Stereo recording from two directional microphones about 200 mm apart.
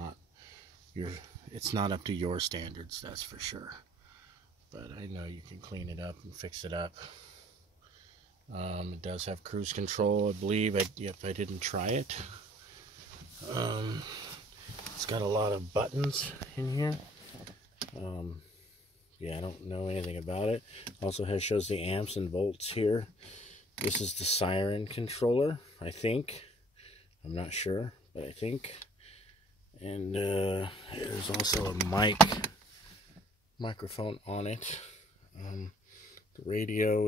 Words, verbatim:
not your, it's not up to your standards, that's for sure. But I know you can clean it up and fix it up. Um, it does have cruise control, I believe. I, yep, I didn't try it. Um, it's got a lot of buttons in here. Um, yeah, I don't know anything about it. Also has shows the amps and volts here. This is the siren controller, I think. I'm not sure, but I think. And uh, there's also a mic, microphone on it. Um, the radio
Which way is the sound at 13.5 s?
20° right (ahead or behind).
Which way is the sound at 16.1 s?
5° left (ahead or behind).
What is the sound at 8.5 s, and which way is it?
Speech, 30° right (ahead or behind).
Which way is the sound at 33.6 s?
25° left (ahead or behind).